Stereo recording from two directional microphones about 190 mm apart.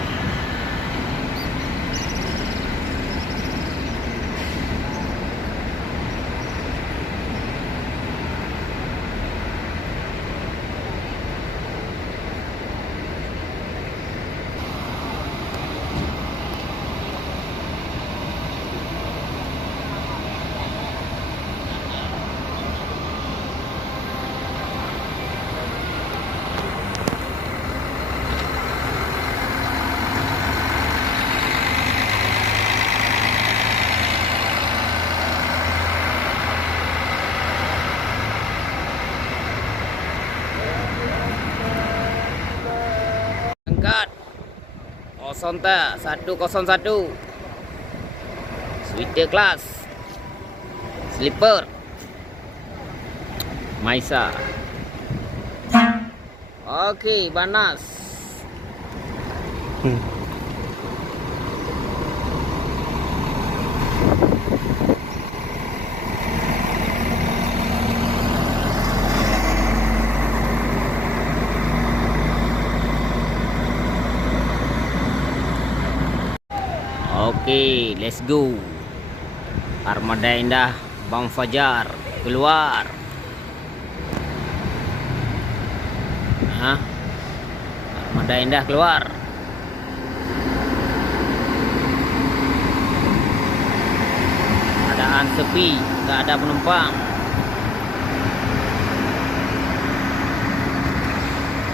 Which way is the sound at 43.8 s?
Centre (ahead or behind).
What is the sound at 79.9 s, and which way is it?
Speech, centre (ahead or behind).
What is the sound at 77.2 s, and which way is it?
Vehicle, 5° right (ahead or behind).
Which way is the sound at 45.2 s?
Centre (ahead or behind).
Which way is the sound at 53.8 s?
5° right (ahead or behind).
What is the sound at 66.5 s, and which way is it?
Vehicle, 40° right (ahead or behind).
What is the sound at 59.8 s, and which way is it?
Speech, 40° right (ahead or behind).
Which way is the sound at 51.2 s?
5° right (ahead or behind).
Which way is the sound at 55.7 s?
10° right (ahead or behind).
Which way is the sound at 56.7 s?
15° right (ahead or behind).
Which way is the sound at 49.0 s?
5° right (ahead or behind).